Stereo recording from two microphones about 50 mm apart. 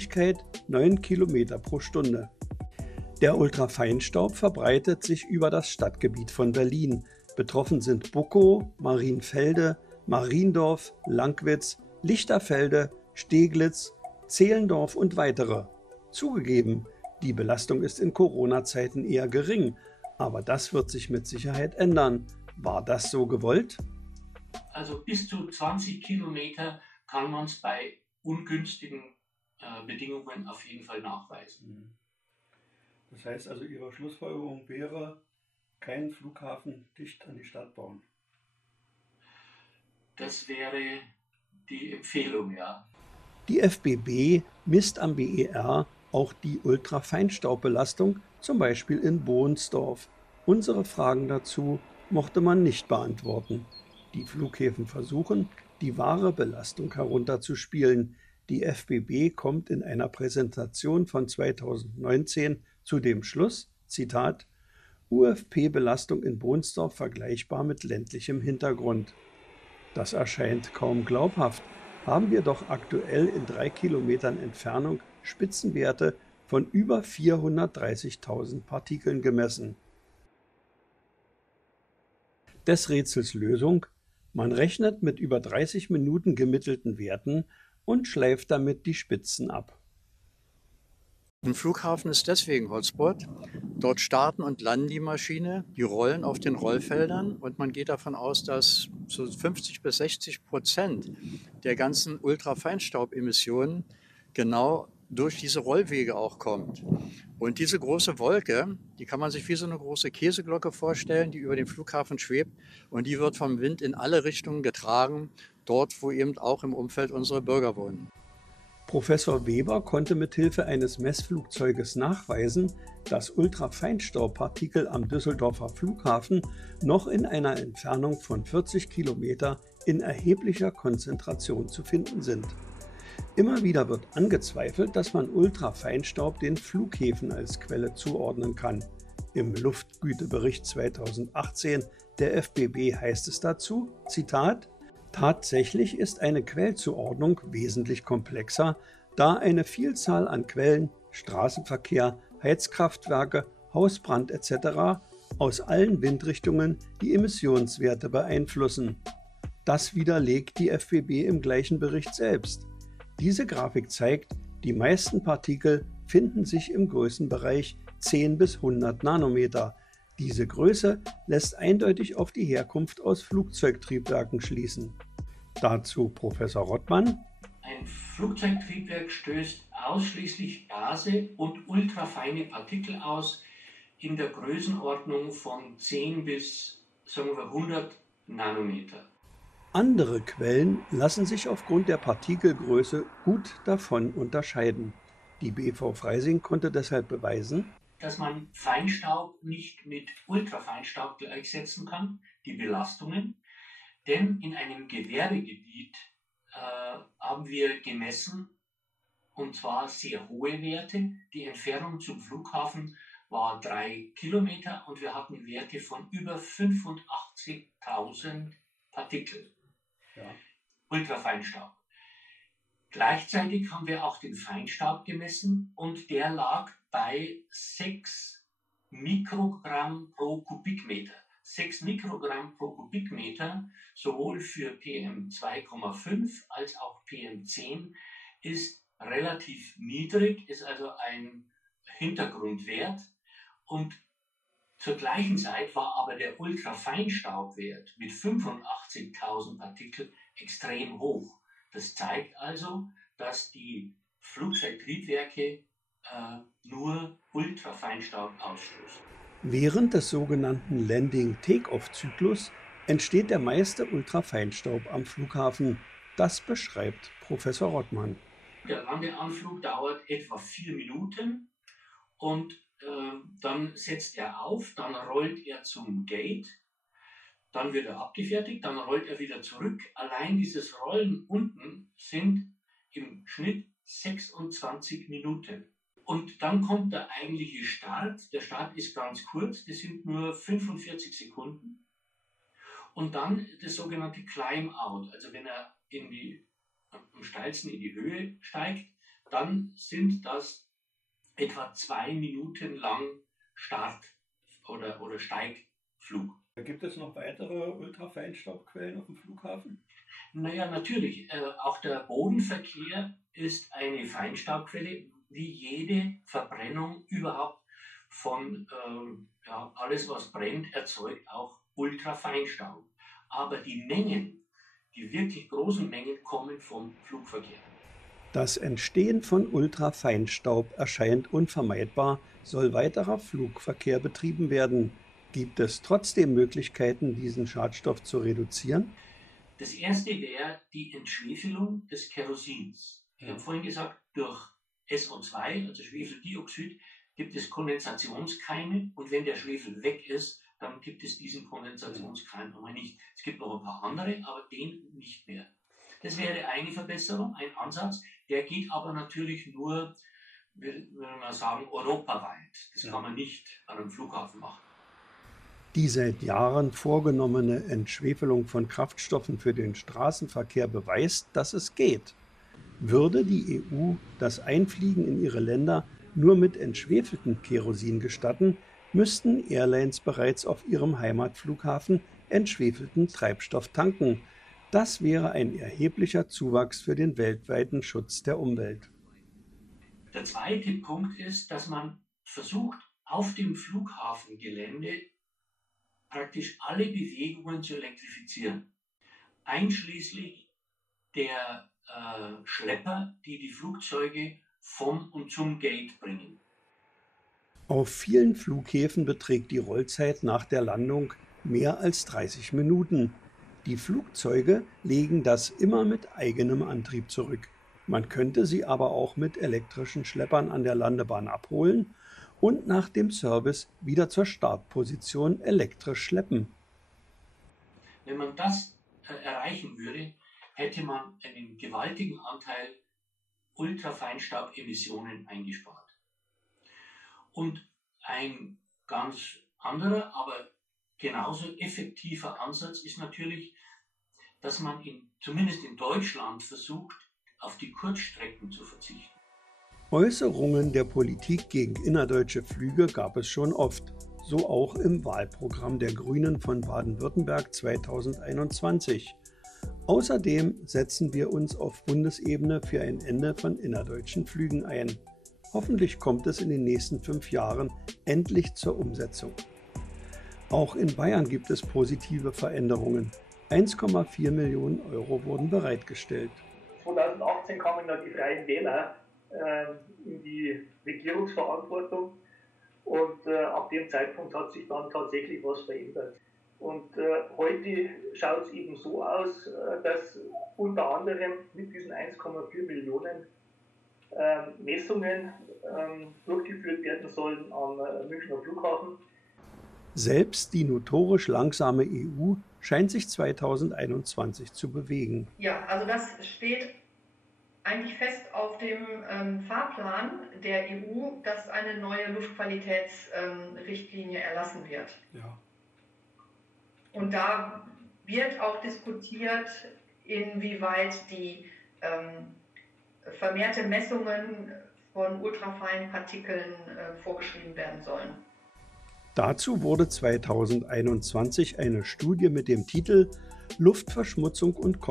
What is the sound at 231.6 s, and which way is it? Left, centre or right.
Speech, left.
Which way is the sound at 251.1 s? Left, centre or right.
Left.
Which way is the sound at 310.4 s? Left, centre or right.
Left.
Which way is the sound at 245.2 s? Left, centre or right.
Left.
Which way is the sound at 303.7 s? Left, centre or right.
Left.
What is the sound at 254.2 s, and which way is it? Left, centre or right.
Speech, left.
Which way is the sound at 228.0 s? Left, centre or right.
Left.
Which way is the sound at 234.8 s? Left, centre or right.
Left.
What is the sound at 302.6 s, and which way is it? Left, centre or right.
Speech, centre.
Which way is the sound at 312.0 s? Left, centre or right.
Left.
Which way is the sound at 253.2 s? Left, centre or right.
Right.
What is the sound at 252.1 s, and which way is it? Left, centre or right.
Speech, left.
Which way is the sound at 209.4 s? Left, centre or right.
Left.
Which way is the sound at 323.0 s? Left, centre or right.
Left.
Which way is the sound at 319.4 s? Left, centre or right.
Left.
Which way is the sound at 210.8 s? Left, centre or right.
Left.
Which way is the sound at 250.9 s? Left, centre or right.
Left.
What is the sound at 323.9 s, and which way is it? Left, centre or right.
Speech, left.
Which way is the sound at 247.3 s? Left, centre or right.
Left.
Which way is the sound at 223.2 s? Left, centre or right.
Right.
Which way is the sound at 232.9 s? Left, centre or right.
Right.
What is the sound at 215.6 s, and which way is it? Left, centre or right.
Speech, left.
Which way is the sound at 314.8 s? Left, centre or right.
Left.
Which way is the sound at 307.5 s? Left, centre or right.
Centre.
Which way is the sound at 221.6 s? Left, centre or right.
Left.